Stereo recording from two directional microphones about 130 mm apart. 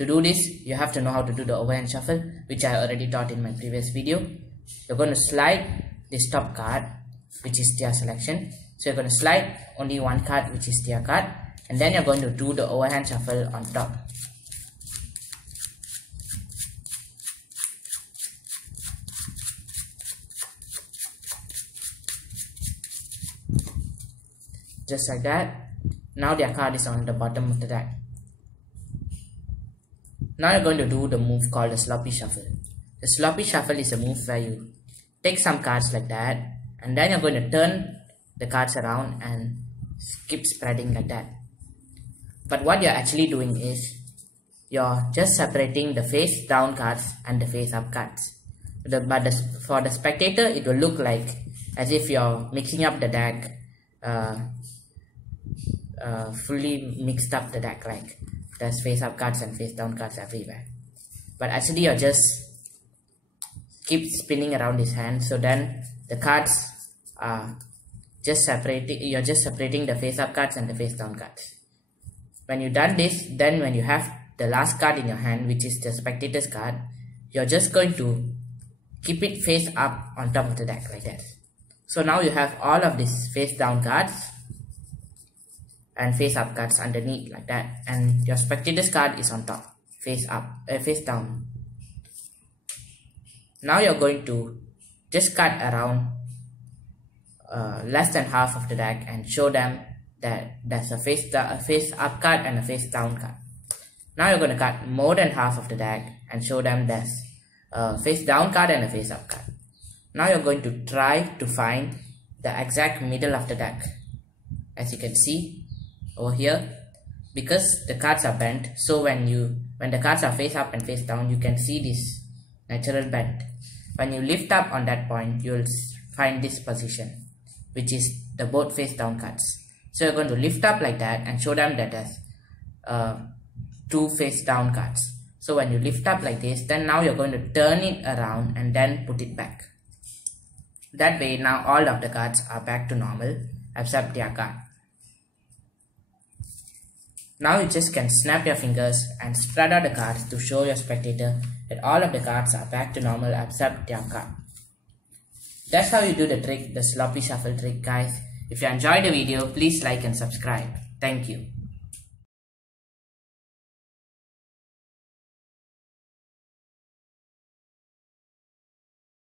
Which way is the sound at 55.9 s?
10° right (ahead or behind).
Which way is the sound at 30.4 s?
15° right (ahead or behind).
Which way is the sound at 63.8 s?
10° right (ahead or behind).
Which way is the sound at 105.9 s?
15° right (ahead or behind).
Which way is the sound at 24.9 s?
15° right (ahead or behind).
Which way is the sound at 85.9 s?
15° right (ahead or behind).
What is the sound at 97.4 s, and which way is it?
A woman's voice, 15° right (ahead or behind).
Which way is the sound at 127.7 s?
15° right (ahead or behind).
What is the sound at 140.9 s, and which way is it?
Speech, 15° right (ahead or behind).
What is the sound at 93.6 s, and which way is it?
A woman's voice, 15° right (ahead or behind).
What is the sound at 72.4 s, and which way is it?
A woman's voice, 10° right (ahead or behind).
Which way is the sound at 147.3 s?
25° right (ahead or behind).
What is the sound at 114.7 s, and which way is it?
A woman's voice, 5° right (ahead or behind).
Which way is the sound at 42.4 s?
15° right (ahead or behind).